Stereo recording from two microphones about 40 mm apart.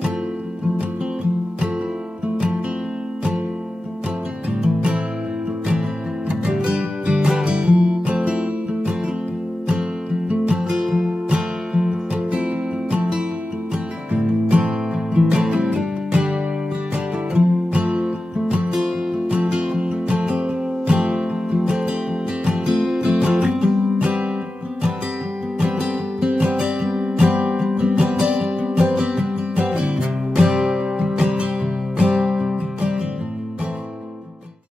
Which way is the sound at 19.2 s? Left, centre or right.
Right.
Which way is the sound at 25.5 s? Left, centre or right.
Right.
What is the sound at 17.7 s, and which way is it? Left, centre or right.
Music, right.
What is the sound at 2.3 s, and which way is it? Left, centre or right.
Music, right.